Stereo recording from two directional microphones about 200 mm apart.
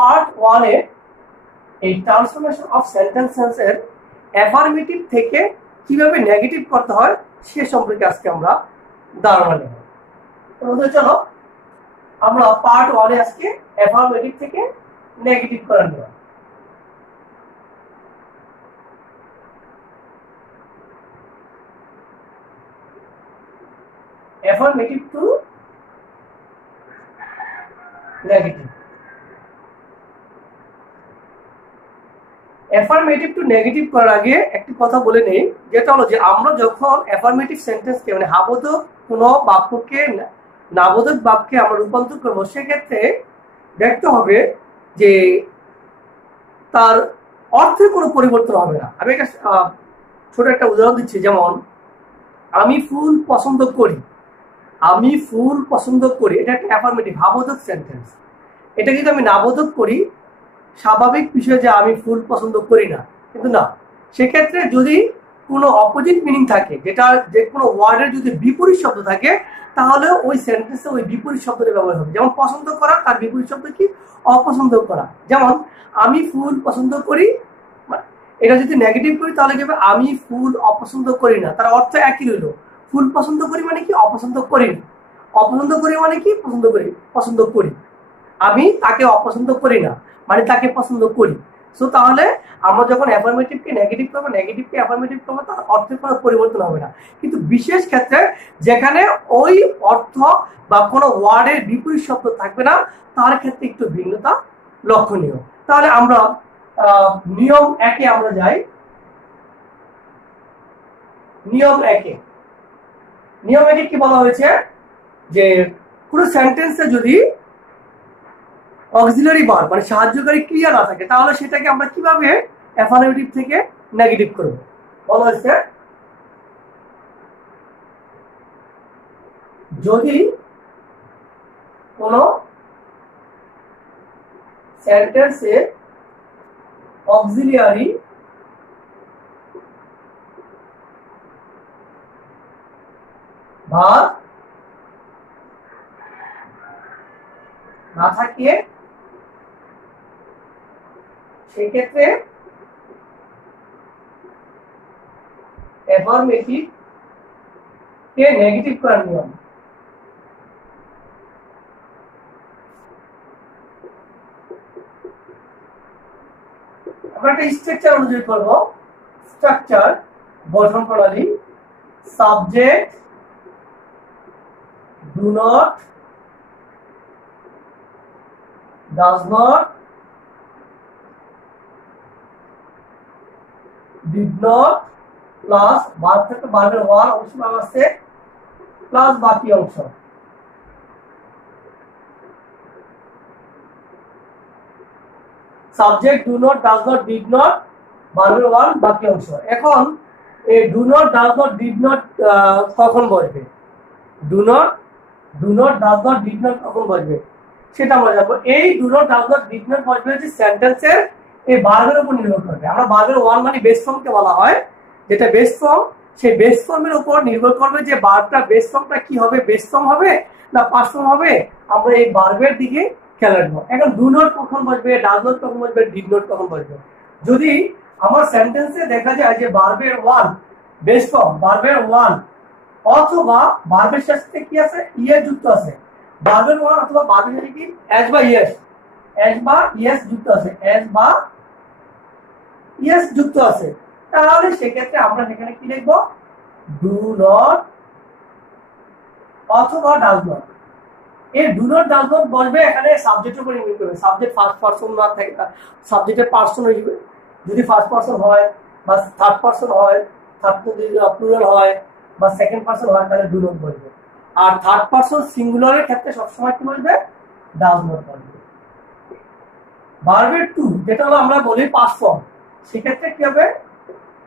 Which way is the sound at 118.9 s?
15° right (ahead or behind).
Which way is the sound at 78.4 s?
5° right (ahead or behind).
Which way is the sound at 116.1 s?
20° right (ahead or behind).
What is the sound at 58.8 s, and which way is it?
Speech, 5° right (ahead or behind).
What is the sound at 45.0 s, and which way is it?
A woman's voice, centre (ahead or behind).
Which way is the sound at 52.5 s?
5° right (ahead or behind).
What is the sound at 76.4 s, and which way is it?
Speech, 10° right (ahead or behind).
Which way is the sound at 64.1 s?
Centre (ahead or behind).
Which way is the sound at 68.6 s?
5° right (ahead or behind).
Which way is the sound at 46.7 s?
5° right (ahead or behind).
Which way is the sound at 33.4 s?
10° right (ahead or behind).